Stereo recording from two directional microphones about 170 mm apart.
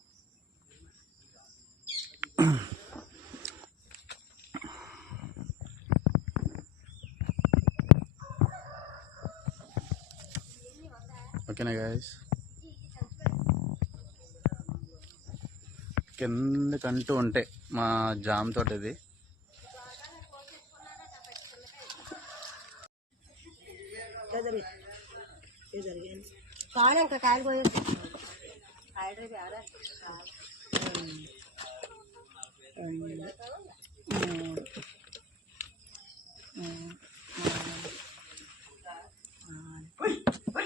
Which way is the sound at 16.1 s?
5° right (ahead or behind).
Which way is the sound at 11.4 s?
15° right (ahead or behind).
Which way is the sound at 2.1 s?
10° right (ahead or behind).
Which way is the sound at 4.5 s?
25° right (ahead or behind).